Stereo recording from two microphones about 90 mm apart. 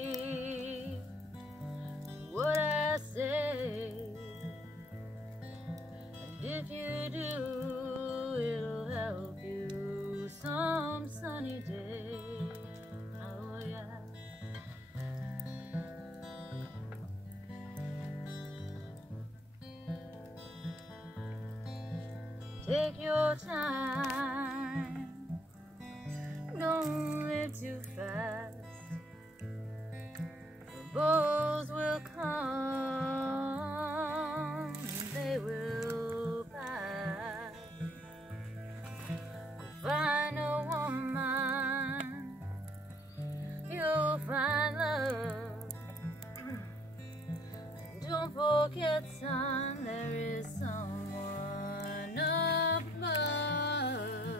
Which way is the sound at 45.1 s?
10° left (ahead or behind).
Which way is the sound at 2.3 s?
30° right (ahead or behind).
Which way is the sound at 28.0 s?
10° right (ahead or behind).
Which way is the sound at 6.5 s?
20° right (ahead or behind).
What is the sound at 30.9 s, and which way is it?
Music, 10° right (ahead or behind).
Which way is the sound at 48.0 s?
55° left (ahead or behind).